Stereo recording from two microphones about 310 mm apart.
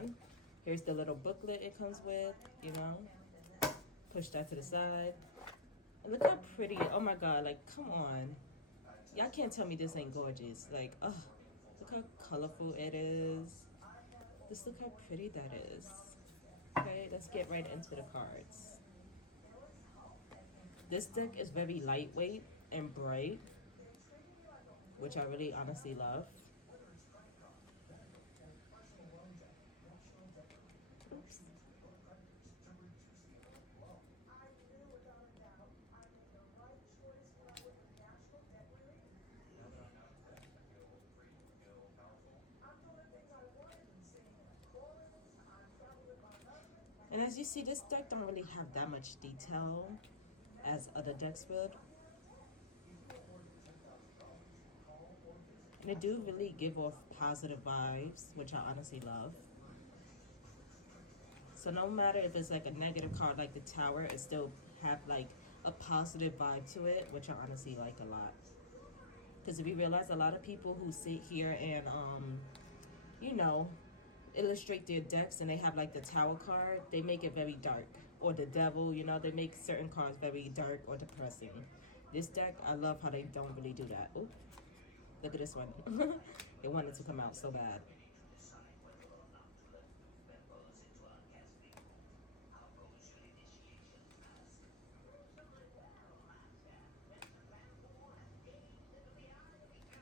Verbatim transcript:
Here's the little booklet it comes with, you know. Push that to the side. And look how pretty, oh my God, like, come on. Y'all can't tell me this ain't gorgeous. Like, oh, look how colorful it is. Just look how pretty that is. Okay, let's get right into the cards. This deck is very lightweight and bright, which I really honestly love. Oops. And as you see, this deck don't really have that much detail as other decks would. And they do really give off positive vibes, which I honestly love. So no matter if it's like a negative card like the Tower, it still have like a positive vibe to it, which I honestly like a lot. Because if you realize, a lot of people who sit here and, um, you know, illustrate their decks and they have like the Tower card, they make it very dark, or the Devil, you know, they make certain cards very dark or depressing. This deck, I love how they don't really do that. Oh, look at this one. It wanted to come out so bad.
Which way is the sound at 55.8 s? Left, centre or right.
Left.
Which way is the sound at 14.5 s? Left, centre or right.
Left.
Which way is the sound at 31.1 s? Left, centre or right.
Left.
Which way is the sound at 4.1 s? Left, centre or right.
Left.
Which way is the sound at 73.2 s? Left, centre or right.
Left.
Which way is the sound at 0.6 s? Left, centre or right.
Left.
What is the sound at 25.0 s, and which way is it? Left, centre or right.
A woman's voice, left.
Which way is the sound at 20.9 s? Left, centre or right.
Left.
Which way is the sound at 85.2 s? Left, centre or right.
Left.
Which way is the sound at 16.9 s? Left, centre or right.
Left.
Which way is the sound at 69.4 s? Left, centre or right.
Left.